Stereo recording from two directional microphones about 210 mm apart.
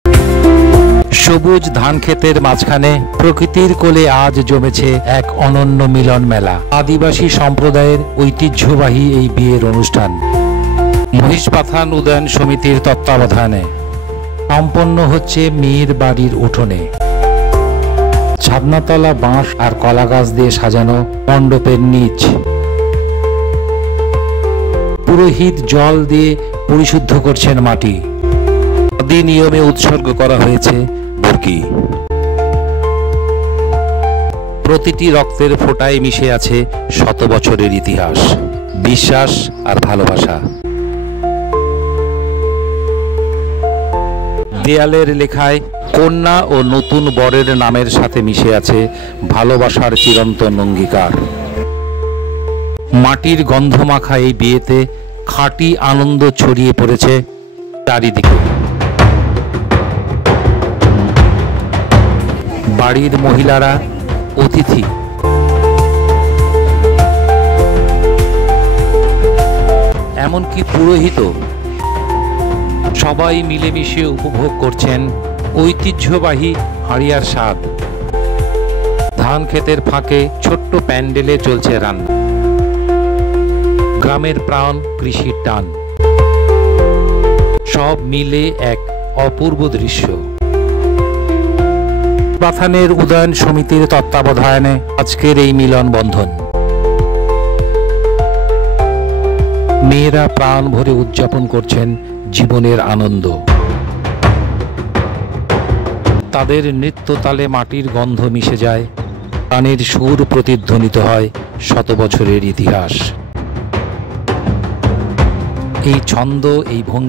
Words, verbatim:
সবুজ ধান ক্ষেতের মাঝখানে প্রকৃতির কোলে আজ জমেছে এক অনন্য মিলন মেলা। আদিবাসী সম্প্রদায়ের ঐতিহ্যবাহী এই বিয়ের অনুষ্ঠান মহিষপাথান উদয়ন সমিতির তত্ত্বাবধানে সম্পন্ন হচ্ছে মেয়ের বাড়ির উঠোনে। ছাদনাতলা বাঁশ আর কলা গাছ দিয়ে সাজানো মণ্ডপের নিচ, পুরোহিত জল দিয়ে পরিশুদ্ধ করছেন মাটি। আদি নিয়মে উৎসর্গ করা হয়েছে বরকি। প্রতিটি রক্তের ফোঁটায় মিশে আছে শত বছরের ইতিহাস, বিশ্বাস আর ভালোবাসা। দেয়ালের লেখায় কন্যা ও নতুন বরের নামের সাথে মিশে আছে ভালোবাসার চিরন্তন অঙ্গীকার। মাটির গন্ধমাখা এই বিয়েতে খাঁটি আনন্দ ছড়িয়ে পড়েছে চারিদিকে। বাড়ির মহিলারা অতিথি, এমনকি পুরোহিত, সবাই মিলেমিশে উপভোগ করছেন ঐতিহ্যবাহী হাড়িয়ার স্বাদ। ধান ক্ষেতের ফাঁকে ছোট্ট প্যান্ডেলে চলছে রান্না। গ্রামের প্রাণ, কৃষির টান, সব মিলে এক অপূর্ব দৃশ্য। পাথানের উদয়ন সমিতির তত্ত্বাবধানে আজকের এই মিলন বন্ধন। মেয়েরা প্রাণ ভরে উদযাপন করছেন জীবনের আনন্দ। তাদের নৃত্য তালে মাটির গন্ধ মিশে যায়, গানের সুর প্রতিধ্বনিত হয় শত বছরের ইতিহাস। এই ছন্দ, এই ভঙ্গি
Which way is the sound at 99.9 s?
50° right (ahead or behind).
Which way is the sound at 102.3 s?
45° right (ahead or behind).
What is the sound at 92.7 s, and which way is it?
Speech, 50° right (ahead or behind).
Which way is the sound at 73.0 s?
50° right (ahead or behind).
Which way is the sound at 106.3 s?
45° right (ahead or behind).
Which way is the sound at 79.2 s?
45° right (ahead or behind).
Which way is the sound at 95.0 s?
45° right (ahead or behind).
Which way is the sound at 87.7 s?
45° right (ahead or behind).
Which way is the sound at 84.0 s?
40° right (ahead or behind).